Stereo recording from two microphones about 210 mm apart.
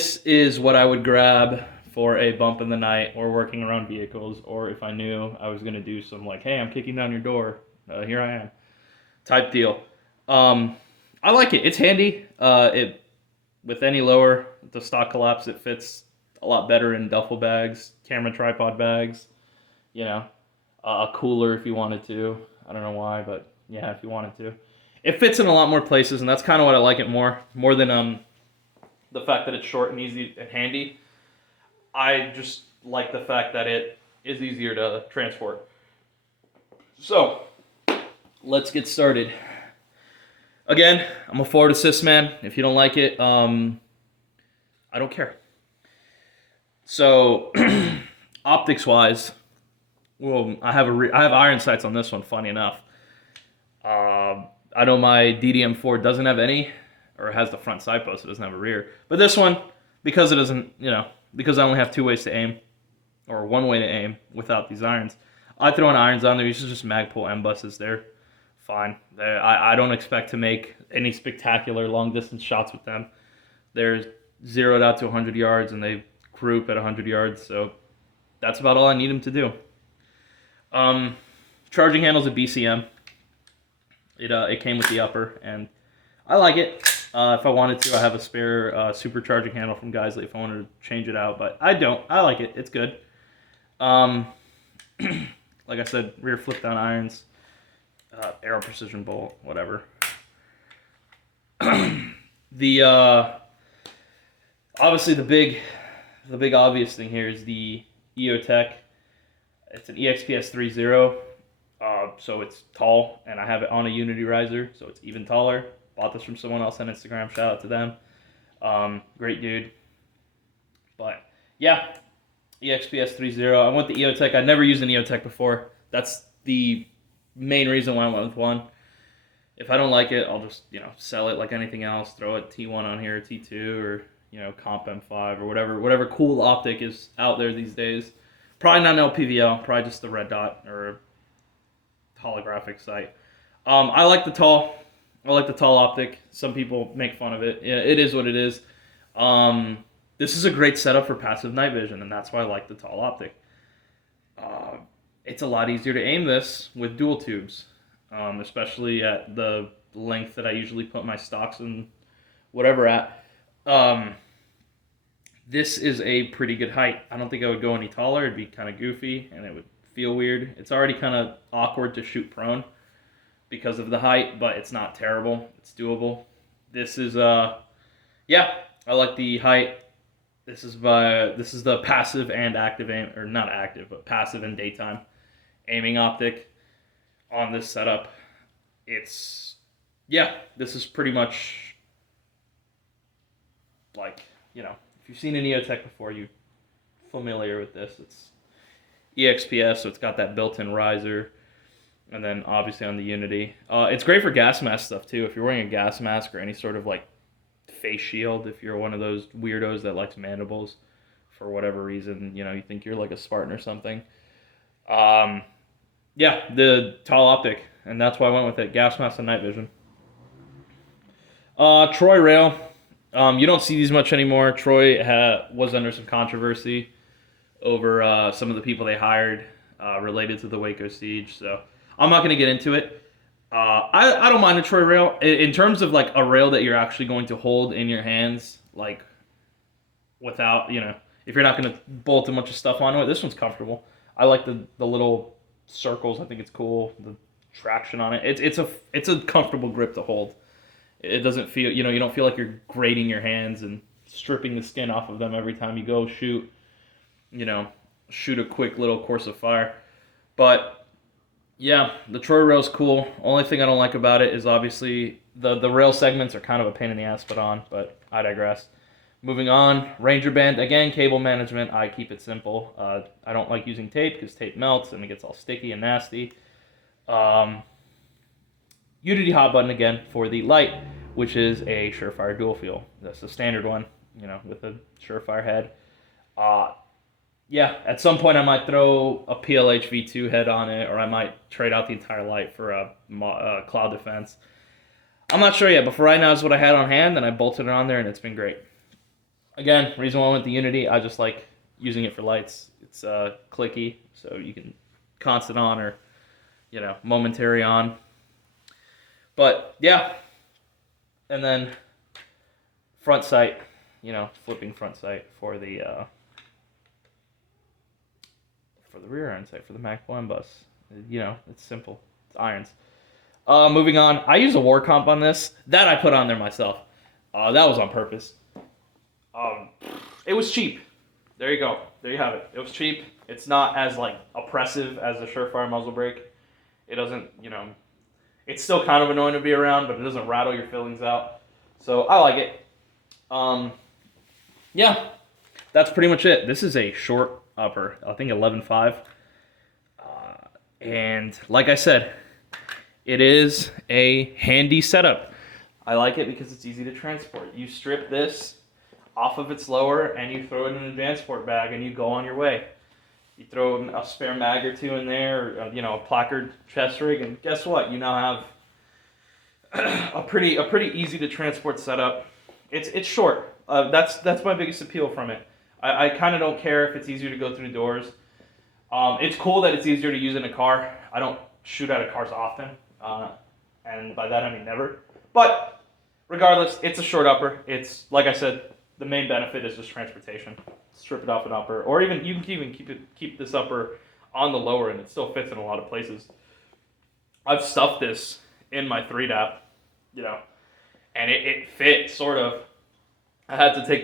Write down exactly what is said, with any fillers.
is what I would grab for a bump in the night or working around vehicles, or if I knew I was going to do some like, hey, I'm kicking down your door, uh, here I am, type deal. Um, I like it. It's handy. Uh, it with any lower, the stock collapse, it fits a lot better in duffel bags, camera tripod bags, you know, uh, a cooler if you wanted to. I don't know why, but yeah, if you wanted to. It fits in a lot more places, and that's kind of what I like it more, more than um the fact that it's short and easy and handy. I just like the fact that it is easier to transport. So, let's get started. Again, I'm a forward assist man. If you don't like it, um, I don't care. So, optics-wise, well, I have a re I have iron sights on this one. Funny enough, uh, I know my D D M four doesn't have any, or it has the front side post. It doesn't have a rear. But this one, because it doesn't, you know, because I only have two ways to aim, or one way to aim without these irons, I throw in irons on there. These are just Magpul M buses. They're fine. They're, I I don't expect to make any spectacular long distance shots with them. They're zeroed out to one hundred yards, and they group at one hundred yards, so that's about all I need them to do. Um, charging handle's a B C M. It uh, it came with the upper, and I like it. Uh, if I wanted to, I have a spare uh, supercharging handle from Geisley if I wanted to change it out, but I don't. I like it. It's good. Um, like I said, rear flip down irons, uh, Aero Precision bolt, whatever. the uh, obviously the big. The big obvious thing here is the EOTech. It's an E X P S three point oh, uh, so it's tall, and I have it on a Unity riser, so it's even taller. Bought this from someone else on Instagram. Shout out to them. Um, great dude. But yeah, E X P S three point oh. I went the EOTech. I'd never used an EOTech before. That's the main reason why I went with one. If I don't like it, I'll just, you know, sell it like anything else. Throw a T one on here, T two, or you know, Comp M five, or whatever whatever cool optic is out there these days. Probably not an L P V L, probably just the red dot or a holographic sight. Um, I like the tall. I like the tall optic. Some people make fun of it. Yeah, it is what it is. Um, this is a great setup for passive night vision, and that's why I like the tall optic. Uh, it's a lot easier to aim this with dual tubes, um, especially at the length that I usually put my stocks and whatever at. Um, this is a pretty good height. I don't think I would go any taller. It'd be kind of goofy, and it would feel weird. It's already kind of awkward to shoot prone because of the height, but it's not terrible. It's doable. This is, uh, yeah, I like the height. This is by, this is the passive and active aim, or not active, but passive and daytime aiming optic on this setup. It's, yeah, this is pretty much like, you know, if you've seen an EOTech before, you're familiar with this. It's E X P S, so it's got that built-in riser, and then obviously on the Unity. Uh, it's great for gas mask stuff too. If you're wearing a gas mask or any sort of like face shield, if you're one of those weirdos that likes mandibles for whatever reason, you know, you think you're like a Spartan or something. Um, Yeah, the tall optic, and that's why I went with it. Gas mask and night vision. Uh, Troy rail. Um, you don't see these much anymore. Troy ha was under some controversy over uh, some of the people they hired uh, related to the Waco siege. So I'm not going to get into it. Uh, I, I don't mind a Troy rail. In, in terms of like a rail that you're actually going to hold in your hands, like without, you know, if you're not going to bolt a bunch of stuff onto it, this one's comfortable. I like the, the little circles. I think it's cool. The traction on it. It's it's a it's a comfortable grip to hold. It doesn't feel, you know, you don't feel like you're grating your hands and stripping the skin off of them every time you go shoot, you know, shoot a quick little course of fire. But yeah, the Troy rail's cool. Only thing I don't like about it is obviously the the rail segments are kind of a pain in the ass to put on, but I digress. Moving on, Ranger Band. Again, cable management, I keep it simple. Uh, I don't like using tape because tape melts and it gets all sticky and nasty. Um, Unity hot button again for the light, which is a Surefire dual fuel. That's the standard one, you know, with a Surefire head. Uh, yeah, at some point I might throw a P L H V two head on it, or I might trade out the entire light for a, a Cloud Defense. I'm not sure yet, but for right now, it's what I had on hand, and I bolted it on there, and it's been great. Again, reason why I went to Unity, I just like using it for lights. It's uh, clicky, so you can constant on or, you know, momentary on. But yeah, and then front sight, you know, flipping front sight for the uh, for the rear iron sight for the Mac one bus. You know, it's simple. It's irons. Uh, moving on, I use a war comp on this. That I put on there myself. Uh, that was on purpose. Um, it was cheap. There you go. There you have it. It was cheap. It's not as like oppressive as the Surefire muzzle brake. It doesn't, you know. It's still kind of annoying to be around, but it doesn't rattle your fillings out. So I like it. Um, yeah, that's pretty much it. This is a short upper, I think eleven five. Uh, and like I said, it is a handy setup. I like it because it's easy to transport. You strip this off of its lower and you throw it in a transport bag and you go on your way. You throw a spare mag or two in there, or, you know, a placard chest rig, and guess what? You now have a pretty a pretty easy to transport setup. It's it's short. Uh, that's that's my biggest appeal from it. I, I kind of don't care if it's easier to go through doors. Um, it's cool that it's easier to use in a car. I don't shoot out of cars often, uh, and by that I mean never. But regardless, it's a short upper. It's like I said, the main benefit is just transportation. Strip it off an upper, or even you can even keep it keep this upper on the lower, and it still fits in a lot of places. I've stuffed this in my three D A P, you know, and it, it fit sort of. I had to take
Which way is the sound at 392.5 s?
5° right (ahead or behind).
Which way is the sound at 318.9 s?
60° left (ahead or behind).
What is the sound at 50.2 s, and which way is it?
Speech, 60° left (ahead or behind).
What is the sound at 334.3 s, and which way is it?
Speech, 15° left (ahead or behind).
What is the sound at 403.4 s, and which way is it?
Speech, centre (ahead or behind).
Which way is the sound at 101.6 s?
60° left (ahead or behind).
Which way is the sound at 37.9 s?
45° left (ahead or behind).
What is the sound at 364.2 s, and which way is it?
Speech, 15° left (ahead or behind).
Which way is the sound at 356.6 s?
15° left (ahead or behind).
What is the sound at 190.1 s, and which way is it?
Speech, 55° left (ahead or behind).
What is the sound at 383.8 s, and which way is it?
Speech, 20° left (ahead or behind).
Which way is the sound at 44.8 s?
50° left (ahead or behind).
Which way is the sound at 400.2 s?
20° left (ahead or behind).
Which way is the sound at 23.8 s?
25° left (ahead or behind).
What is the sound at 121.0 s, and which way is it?
Speech, 60° left (ahead or behind).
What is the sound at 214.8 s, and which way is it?
Speech, 50° left (ahead or behind).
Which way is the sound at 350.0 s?
55° left (ahead or behind).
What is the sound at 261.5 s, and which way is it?
Speech, 55° left (ahead or behind).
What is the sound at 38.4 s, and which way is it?
A man's voice, 35° left (ahead or behind).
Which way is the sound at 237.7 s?
50° left (ahead or behind).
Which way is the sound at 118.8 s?
60° left (ahead or behind).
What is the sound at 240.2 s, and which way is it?
Speech, 50° left (ahead or behind).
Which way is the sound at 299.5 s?
60° left (ahead or behind).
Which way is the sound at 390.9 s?
20° left (ahead or behind).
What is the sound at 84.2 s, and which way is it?
Speech, 65° left (ahead or behind).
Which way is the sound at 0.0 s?
50° left (ahead or behind).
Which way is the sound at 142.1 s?
50° left (ahead or behind).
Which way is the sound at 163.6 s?
55° left (ahead or behind).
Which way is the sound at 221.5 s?
60° left (ahead or behind).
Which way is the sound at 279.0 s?
55° left (ahead or behind).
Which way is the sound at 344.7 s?
40° left (ahead or behind).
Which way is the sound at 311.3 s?
55° left (ahead or behind).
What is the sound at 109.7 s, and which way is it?
Speech, 60° left (ahead or behind).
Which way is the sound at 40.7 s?
60° left (ahead or behind).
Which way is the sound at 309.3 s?
60° left (ahead or behind).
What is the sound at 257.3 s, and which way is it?
Speech, 50° left (ahead or behind).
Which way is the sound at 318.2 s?
60° left (ahead or behind).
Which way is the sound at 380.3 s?
5° right (ahead or behind).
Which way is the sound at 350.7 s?
60° left (ahead or behind).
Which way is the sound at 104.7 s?
65° left (ahead or behind).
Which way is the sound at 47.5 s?
60° left (ahead or behind).